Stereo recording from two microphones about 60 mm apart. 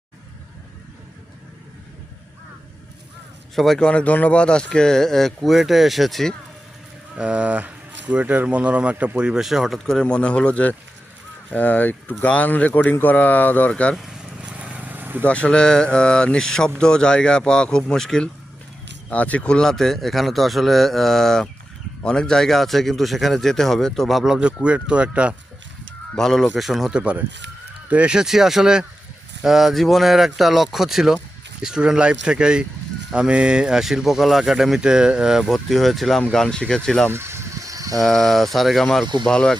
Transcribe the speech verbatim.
সবাইকে অনেক ধন্যবাদ। আজকে কুয়েটে এসেছি, কুয়েটের মনোরম একটা পরিবেশে হঠাৎ করে মনে হলো যে একটু গান রেকর্ডিং করা দরকার, কিন্তু আসলে নিঃশব্দ জায়গা পাওয়া খুব মুশকিল। আছি খুলনাতে, এখানে তো আসলে অনেক জায়গা আছে কিন্তু সেখানে যেতে হবে, তো ভাবলাম যে কুয়েট তো একটা ভালো লোকেশন হতে পারে। তো এসেছি, আসলে জীবনের একটা লক্ষ্য ছিল, স্টুডেন্ট লাইফ থেকেই আমি শিল্পকলা একাডেমিতে ভর্তি হয়েছিলাম, গান শিখেছিলাম, সারেগামার খুব ভালো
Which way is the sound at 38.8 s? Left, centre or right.
Centre.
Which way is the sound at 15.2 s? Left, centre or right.
Left.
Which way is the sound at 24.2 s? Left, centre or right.
Centre.